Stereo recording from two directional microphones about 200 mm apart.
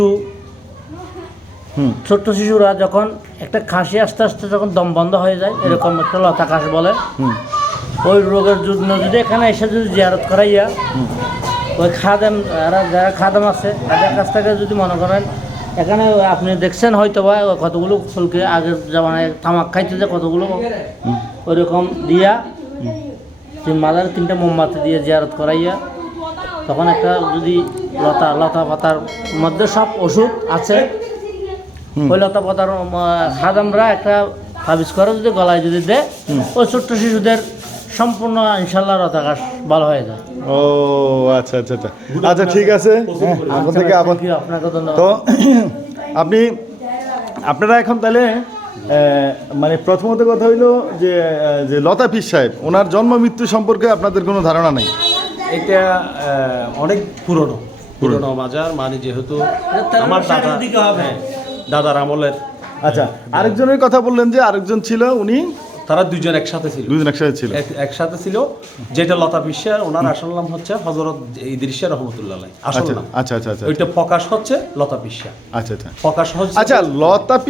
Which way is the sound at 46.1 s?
5° right (ahead or behind).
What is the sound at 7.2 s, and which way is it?
A child's voice, 15° right (ahead or behind).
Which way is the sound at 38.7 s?
5° left (ahead or behind).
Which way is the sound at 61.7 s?
5° left (ahead or behind).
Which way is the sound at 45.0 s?
15° right (ahead or behind).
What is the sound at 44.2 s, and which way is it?
Speech, 15° left (ahead or behind).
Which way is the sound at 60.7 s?
55° left (ahead or behind).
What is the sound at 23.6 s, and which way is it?
A man's voice, 5° left (ahead or behind).